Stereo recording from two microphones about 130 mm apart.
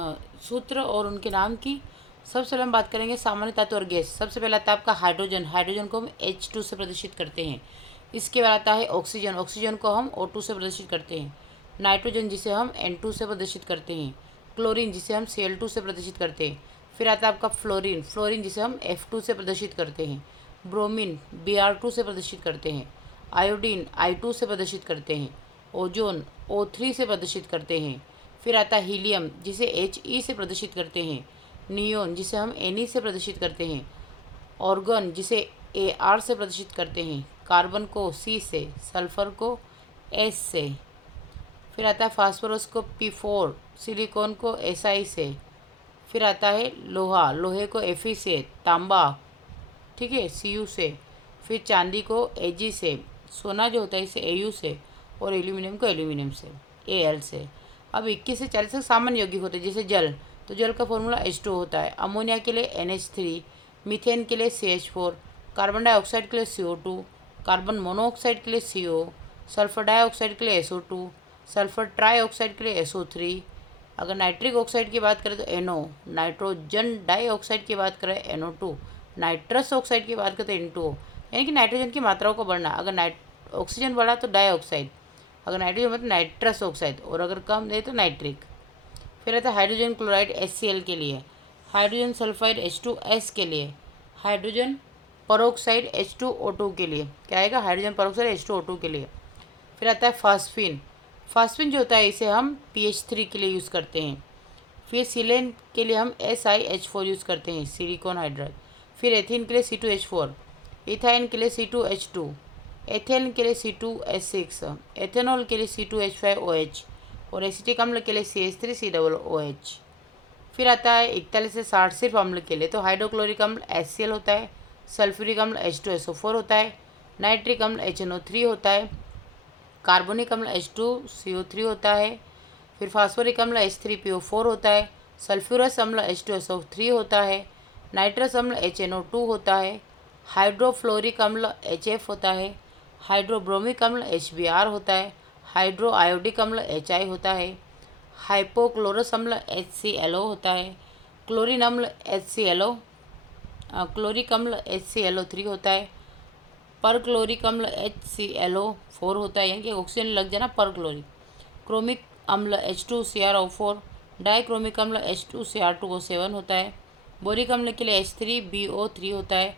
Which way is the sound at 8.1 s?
40° right (ahead or behind).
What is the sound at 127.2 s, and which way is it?
A woman's voice, 30° right (ahead or behind).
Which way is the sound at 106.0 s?
35° right (ahead or behind).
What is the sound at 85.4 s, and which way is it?
A woman's voice, 35° right (ahead or behind).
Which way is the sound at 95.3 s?
35° right (ahead or behind).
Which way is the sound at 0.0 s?
60° right (ahead or behind).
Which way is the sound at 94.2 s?
55° right (ahead or behind).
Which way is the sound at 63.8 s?
35° right (ahead or behind).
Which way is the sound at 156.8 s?
50° right (ahead or behind).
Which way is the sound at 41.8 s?
40° right (ahead or behind).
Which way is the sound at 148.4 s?
30° right (ahead or behind).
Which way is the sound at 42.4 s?
35° right (ahead or behind).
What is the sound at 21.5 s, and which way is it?
A woman's voice, 40° right (ahead or behind).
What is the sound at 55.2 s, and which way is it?
A woman's voice, 35° right (ahead or behind).